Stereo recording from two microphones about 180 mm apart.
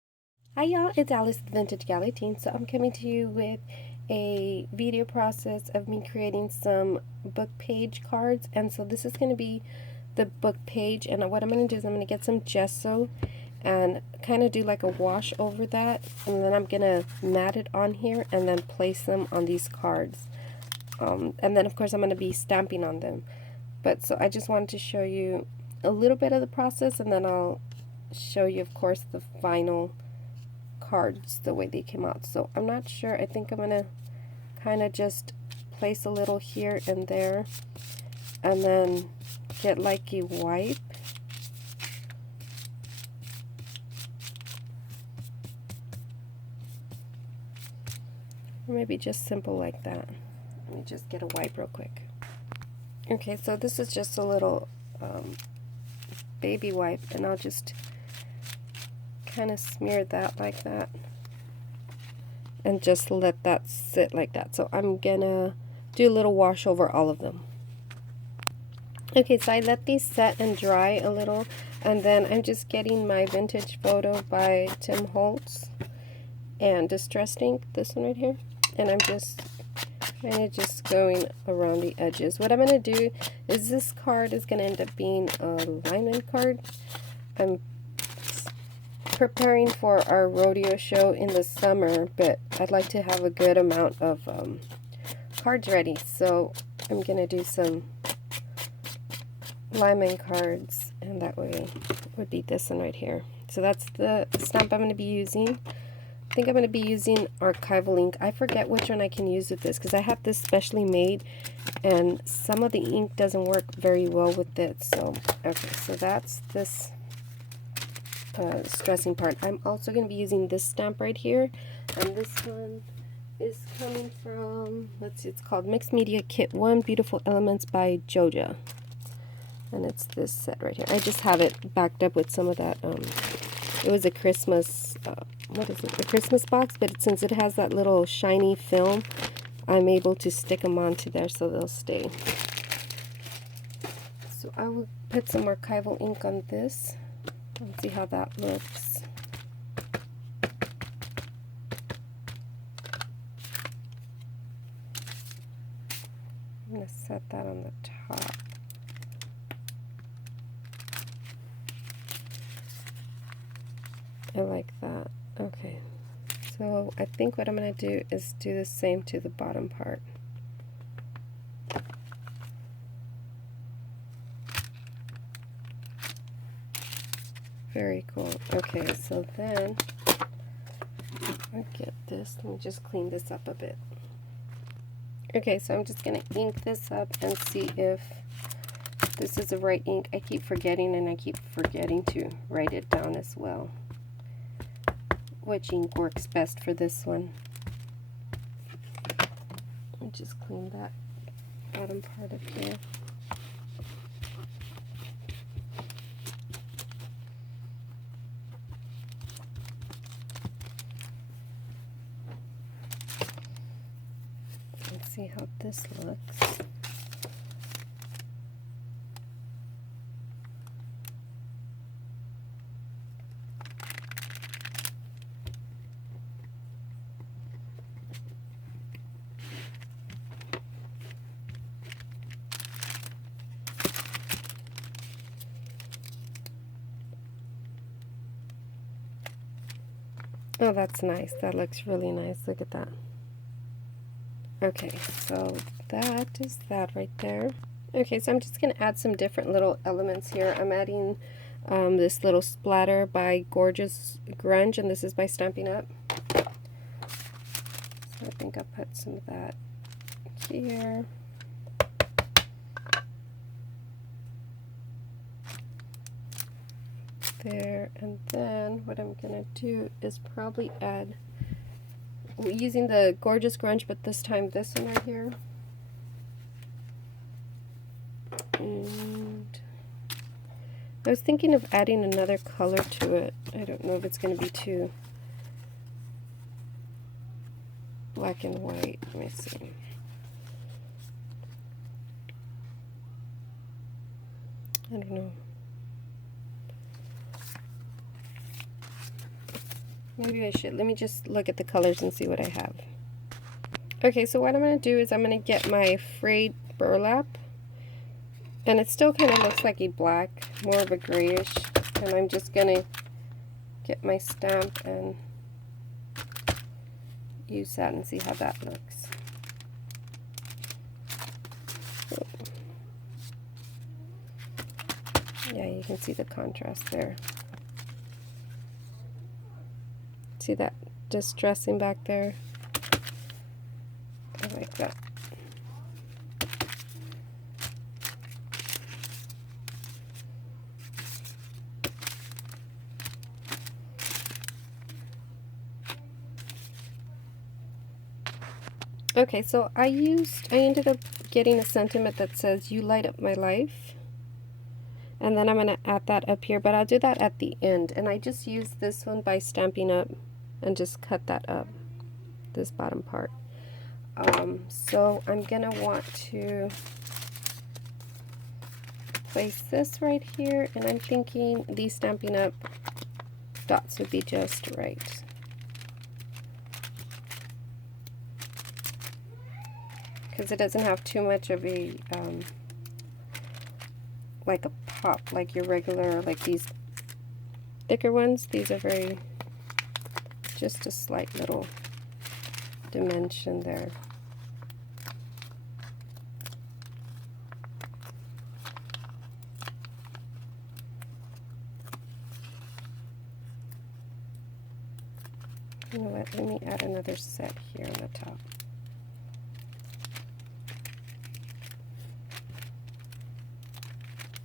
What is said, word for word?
Hi y'all, it's Alice the Vintage Galley Teen. So I'm coming to you with a video process of me creating some book page cards. And so this is going to be the book page, and what I'm going to do is I'm going to get some gesso and kind of do like a wash over that, and then I'm going to mat it on here and then place them on these cards. Um, and then of course I'm going to be stamping on them. But so I just wanted to show you a little bit of the process, and then I'll show you of course the final cards the way they came out. So I'm not sure, I think I'm gonna kind of just place a little here and there and then get like a wipe or maybe just simple like that. Let me just get a wipe real quick. Okay, so this is just a little um, baby wipe, and I'll just kind of smear that like that and just let that sit like that. So I'm gonna do a little wash over all of them. Okay, so I let these set and dry a little, and then I'm just getting my Vintage Photo by Tim Holtz and Distressed Ink, this one right here, and I'm just kind of just going around the edges. What I'm gonna do is this card is gonna end up being a alignment card. I'm preparing for our rodeo show in the summer, but I'd like to have a good amount of um, cards ready, so I'm gonna do some alignment cards, and that way would be this one right here. So that's the stamp I'm going to be using. I think I'm going to be using archival ink. I forget which one I can use with this because I have this specially made and some of the ink doesn't work very well with it. So okay, so that's this Uh, stressing part. I'm also going to be using this stamp right here, and this one is coming from, let's see, it's called Mixed Media Kit one Beautiful Elements by Joja, and it's this set right here. I just have it backed up with some of that, um, it was a Christmas, uh, what is it, a Christmas box, but since it has that little shiny film, I'm able to stick them onto there so they'll stay. So I will put some archival ink on this. Let's see how that looks. I'm going to set that on the top. I like that. Okay. So I think what I'm going to do is do the same to the bottom part. Very cool. Okay, so then I'll get this. Let me just clean this up a bit. Okay, so I'm just going to ink this up and see if this is the right ink. I keep forgetting, and I keep forgetting to write it down as well. Which ink works best for this one? Let me just clean that bottom part up here. See how this looks. Oh, that's nice. That looks really nice. Look at that. Okay, so that is that right there. Okay, so I'm just going to add some different little elements here. I'm adding um, this little splatter by Gorgeous Grunge, and this is by Stampin' Up. So I think I'll put some of that here. There, and then what I'm going to do is probably add, using the Gorgeous Grunge, but this time this one right here. And I was thinking of adding another color to it. I don't know if it's going to be too black and white. Let me see. I don't know. Maybe I should. Let me just look at the colors and see what I have. Okay, so what I'm going to do is I'm going to get my frayed burlap. And it still kind of looks like a black, more of a grayish. And I'm just going to get my stamp and use that and see how that looks. Yeah, you can see the contrast there. See that distressing back there? I like that. Okay, so I used, I ended up getting a sentiment that says, "You light up my life." And then I'm going to add that up here, but I'll do that at the end. And I just used this one by Stampin' Up and just cut that up, this bottom part. Um, so I'm going to want to place this right here, and I'm thinking these Stampin' Up dots would be just right. Because it doesn't have too much of a, um, like a pop, like your regular, like these thicker ones. These are very, just a slight little dimension there. You know what, let me add another set here on the top.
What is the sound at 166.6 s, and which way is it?
Speech, 50° left (ahead or behind).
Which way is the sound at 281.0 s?
50° left (ahead or behind).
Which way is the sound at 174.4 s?
Centre (ahead or behind).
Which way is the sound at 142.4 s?
60° left (ahead or behind).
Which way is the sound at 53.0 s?
45° left (ahead or behind).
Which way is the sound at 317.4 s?
55° left (ahead or behind).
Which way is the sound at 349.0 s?
35° left (ahead or behind).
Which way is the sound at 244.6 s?
40° left (ahead or behind).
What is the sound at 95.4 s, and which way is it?
Speech, 50° left (ahead or behind).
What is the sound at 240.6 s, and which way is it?
Speech, 50° left (ahead or behind).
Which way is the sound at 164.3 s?
30° left (ahead or behind).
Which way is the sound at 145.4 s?
55° left (ahead or behind).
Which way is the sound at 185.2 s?
40° left (ahead or behind).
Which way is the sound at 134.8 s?
35° left (ahead or behind).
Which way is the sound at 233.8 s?
Centre (ahead or behind).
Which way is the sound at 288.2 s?
45° left (ahead or behind).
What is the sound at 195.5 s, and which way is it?
Speech, 55° left (ahead or behind).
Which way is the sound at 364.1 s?
40° left (ahead or behind).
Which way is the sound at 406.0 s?
55° left (ahead or behind).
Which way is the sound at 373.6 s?
50° left (ahead or behind).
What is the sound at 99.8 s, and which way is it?
Speech, 50° left (ahead or behind).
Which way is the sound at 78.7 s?
45° left (ahead or behind).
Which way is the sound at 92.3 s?
50° left (ahead or behind).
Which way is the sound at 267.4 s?
50° left (ahead or behind).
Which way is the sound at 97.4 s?
30° left (ahead or behind).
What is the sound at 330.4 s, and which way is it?
Speech, 25° left (ahead or behind).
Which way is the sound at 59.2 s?
50° left (ahead or behind).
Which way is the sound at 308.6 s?
40° left (ahead or behind).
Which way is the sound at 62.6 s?
45° left (ahead or behind).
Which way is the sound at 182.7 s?
30° left (ahead or behind).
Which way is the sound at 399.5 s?
10° left (ahead or behind).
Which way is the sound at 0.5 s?
40° left (ahead or behind).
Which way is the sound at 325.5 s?
55° left (ahead or behind).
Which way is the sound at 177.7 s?
55° left (ahead or behind).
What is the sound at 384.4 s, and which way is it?
Speech, 55° left (ahead or behind).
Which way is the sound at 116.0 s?
50° left (ahead or behind).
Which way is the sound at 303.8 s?
35° left (ahead or behind).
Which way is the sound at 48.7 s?
45° left (ahead or behind).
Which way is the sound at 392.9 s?
55° left (ahead or behind).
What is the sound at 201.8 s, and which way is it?
Speech, 55° left (ahead or behind).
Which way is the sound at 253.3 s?
40° left (ahead or behind).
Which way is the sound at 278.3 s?
45° left (ahead or behind).